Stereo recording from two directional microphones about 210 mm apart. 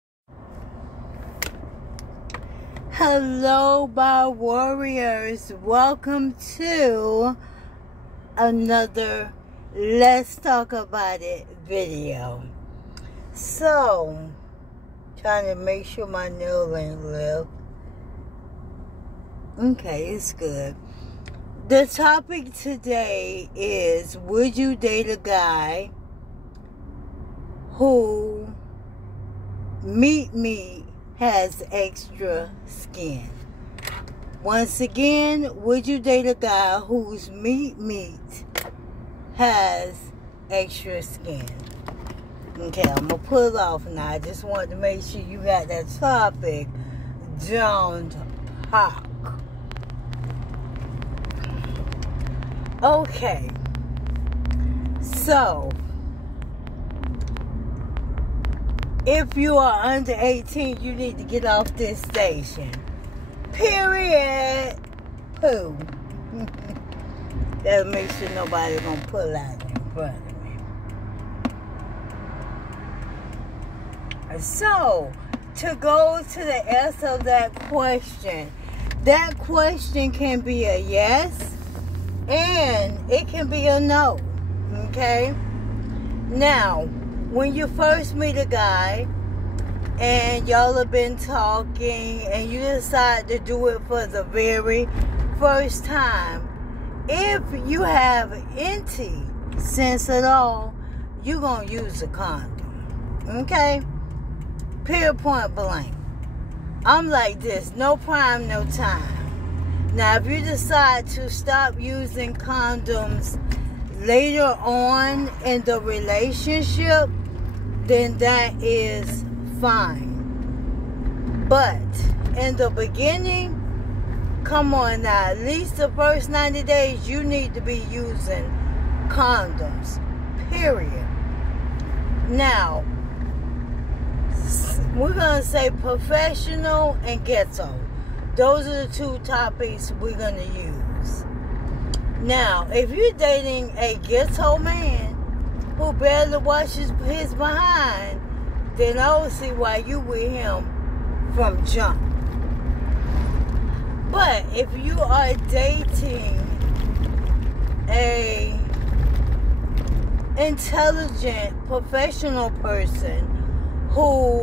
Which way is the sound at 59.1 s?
30° right (ahead or behind).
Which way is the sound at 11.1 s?
35° right (ahead or behind).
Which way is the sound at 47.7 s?
25° right (ahead or behind).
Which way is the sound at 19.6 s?
35° right (ahead or behind).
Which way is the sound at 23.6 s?
30° right (ahead or behind).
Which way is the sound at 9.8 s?
20° right (ahead or behind).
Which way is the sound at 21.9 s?
30° right (ahead or behind).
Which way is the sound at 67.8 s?
15° right (ahead or behind).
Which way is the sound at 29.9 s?
30° right (ahead or behind).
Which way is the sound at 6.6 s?
20° right (ahead or behind).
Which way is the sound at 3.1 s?
35° right (ahead or behind).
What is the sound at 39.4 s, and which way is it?
Speech, 30° right (ahead or behind).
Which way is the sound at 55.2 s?
30° right (ahead or behind).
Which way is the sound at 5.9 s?
35° right (ahead or behind).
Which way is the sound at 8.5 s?
30° right (ahead or behind).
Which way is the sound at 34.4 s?
30° right (ahead or behind).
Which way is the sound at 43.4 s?
30° right (ahead or behind).